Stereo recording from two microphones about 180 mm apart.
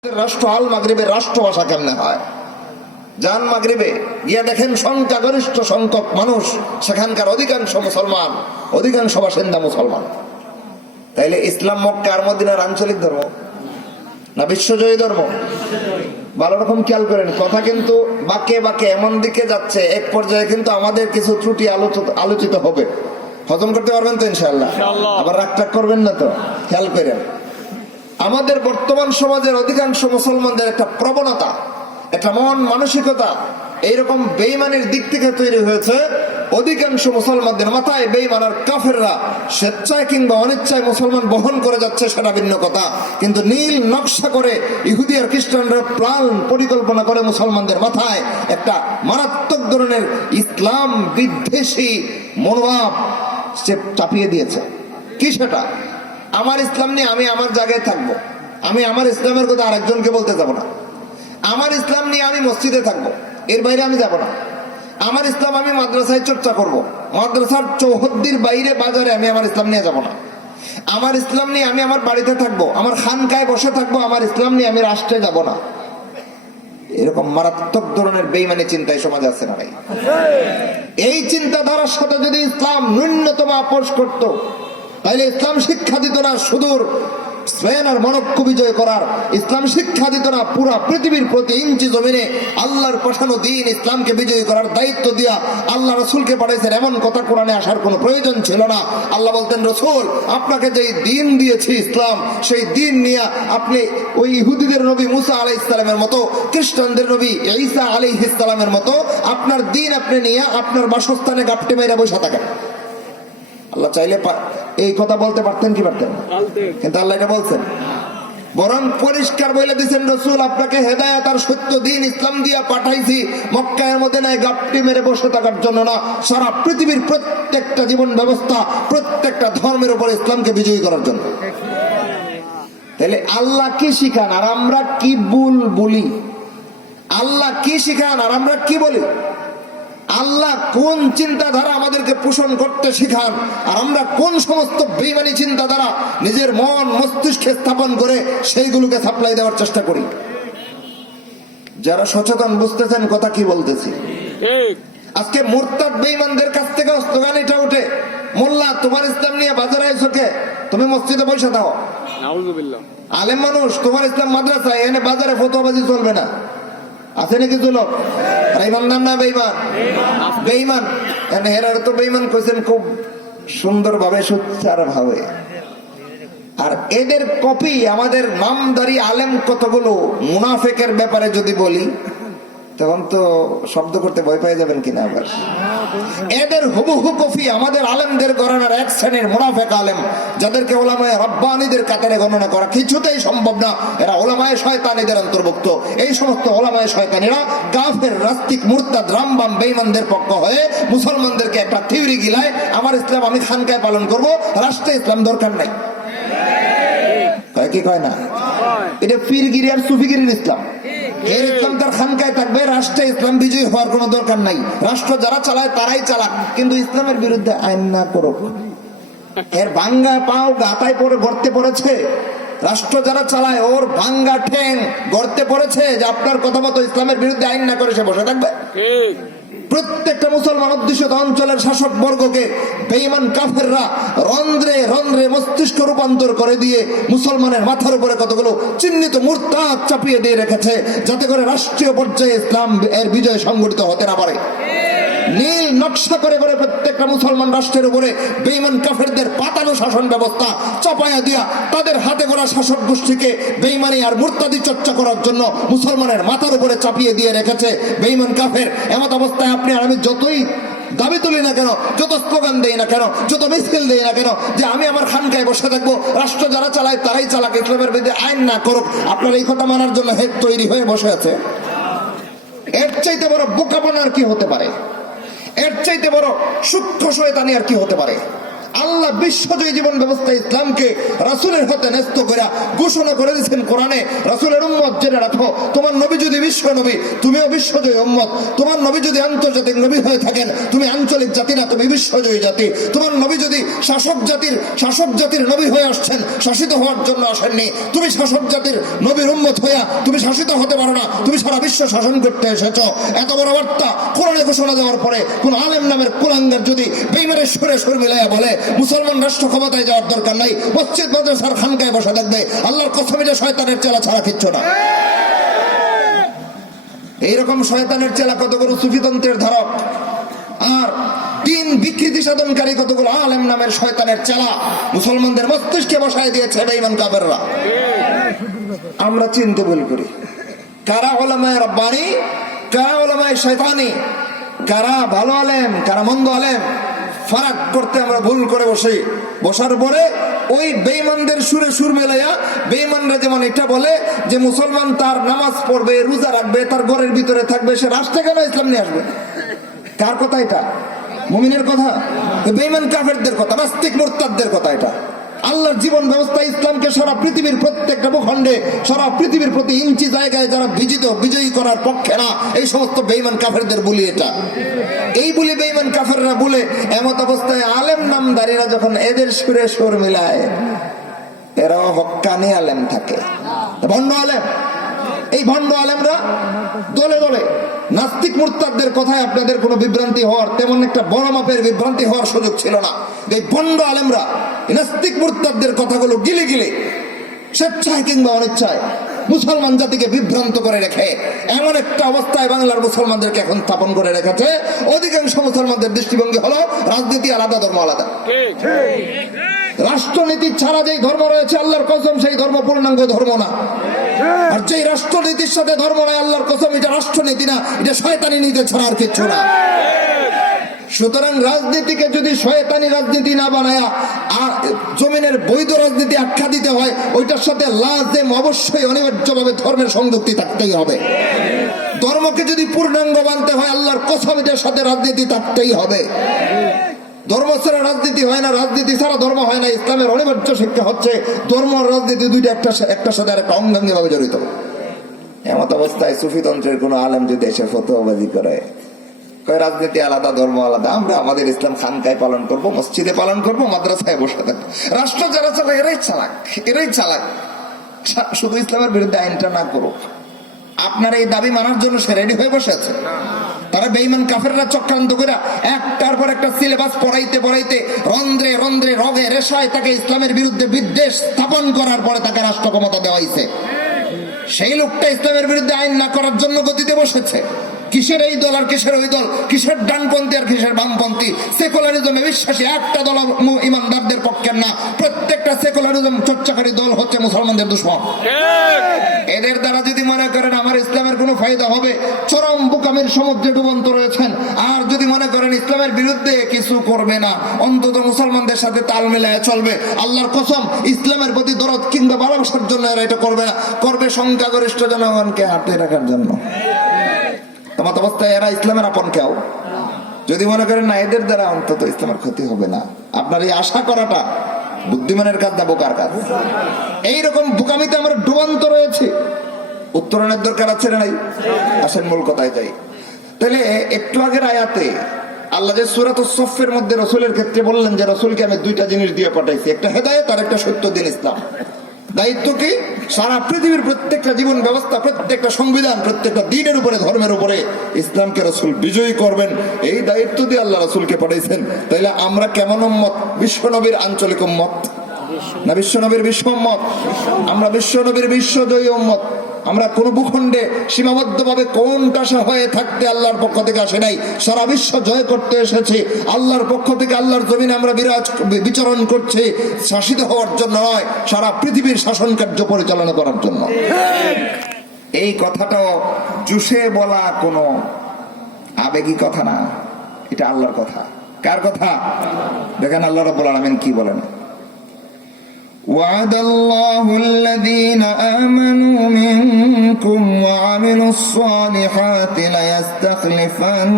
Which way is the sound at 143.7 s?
35° left (ahead or behind).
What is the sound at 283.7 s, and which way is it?
A man's voice, 55° left (ahead or behind).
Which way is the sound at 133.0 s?
35° left (ahead or behind).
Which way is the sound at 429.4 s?
40° left (ahead or behind).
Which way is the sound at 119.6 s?
40° left (ahead or behind).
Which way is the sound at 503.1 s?
35° left (ahead or behind).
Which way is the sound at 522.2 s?
35° left (ahead or behind).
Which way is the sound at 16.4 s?
35° left (ahead or behind).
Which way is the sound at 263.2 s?
35° left (ahead or behind).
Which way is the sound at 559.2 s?
60° left (ahead or behind).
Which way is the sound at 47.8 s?
35° left (ahead or behind).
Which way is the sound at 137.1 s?
40° left (ahead or behind).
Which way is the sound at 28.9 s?
30° left (ahead or behind).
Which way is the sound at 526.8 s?
35° left (ahead or behind).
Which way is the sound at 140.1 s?
35° left (ahead or behind).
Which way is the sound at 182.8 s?
40° left (ahead or behind).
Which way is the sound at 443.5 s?
60° left (ahead or behind).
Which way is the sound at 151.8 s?
35° left (ahead or behind).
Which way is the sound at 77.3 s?
40° left (ahead or behind).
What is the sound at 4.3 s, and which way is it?
A man's voice, 35° left (ahead or behind).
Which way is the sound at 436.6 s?
40° left (ahead or behind).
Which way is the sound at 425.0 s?
15° right (ahead or behind).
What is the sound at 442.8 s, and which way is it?
A man's voice, 45° left (ahead or behind).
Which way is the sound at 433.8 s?
45° left (ahead or behind).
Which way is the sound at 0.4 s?
35° left (ahead or behind).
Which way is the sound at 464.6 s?
60° left (ahead or behind).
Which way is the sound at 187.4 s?
40° left (ahead or behind).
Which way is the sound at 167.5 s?
40° left (ahead or behind).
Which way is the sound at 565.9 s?
65° left (ahead or behind).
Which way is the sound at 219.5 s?
35° left (ahead or behind).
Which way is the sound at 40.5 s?
35° left (ahead or behind).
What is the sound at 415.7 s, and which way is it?
Speech, 40° left (ahead or behind).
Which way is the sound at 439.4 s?
40° left (ahead or behind).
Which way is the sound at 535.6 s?
35° left (ahead or behind).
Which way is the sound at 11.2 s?
35° left (ahead or behind).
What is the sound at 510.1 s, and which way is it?
A man's voice, 35° left (ahead or behind).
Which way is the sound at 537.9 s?
40° left (ahead or behind).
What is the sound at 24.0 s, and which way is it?
A man's voice, 35° left (ahead or behind).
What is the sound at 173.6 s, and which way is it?
A man's voice, 35° left (ahead or behind).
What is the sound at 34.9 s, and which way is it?
A man's voice, 40° left (ahead or behind).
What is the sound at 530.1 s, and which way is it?
A man's voice, 35° left (ahead or behind).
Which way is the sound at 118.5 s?
40° left (ahead or behind).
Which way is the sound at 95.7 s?
40° left (ahead or behind).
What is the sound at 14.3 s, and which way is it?
A man's voice, 35° left (ahead or behind).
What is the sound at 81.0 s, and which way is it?
A man's voice, 40° left (ahead or behind).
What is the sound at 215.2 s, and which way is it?
A man's voice, 40° left (ahead or behind).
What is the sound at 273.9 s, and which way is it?
A man's voice, 55° left (ahead or behind).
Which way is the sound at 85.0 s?
40° left (ahead or behind).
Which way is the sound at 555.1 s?
60° left (ahead or behind).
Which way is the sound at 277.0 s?
55° left (ahead or behind).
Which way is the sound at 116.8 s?
40° left (ahead or behind).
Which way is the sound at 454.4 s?
60° left (ahead or behind).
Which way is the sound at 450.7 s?
60° left (ahead or behind).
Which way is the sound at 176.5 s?
40° left (ahead or behind).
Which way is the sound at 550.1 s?
35° left (ahead or behind).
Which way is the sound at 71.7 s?
35° left (ahead or behind).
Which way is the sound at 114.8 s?
40° left (ahead or behind).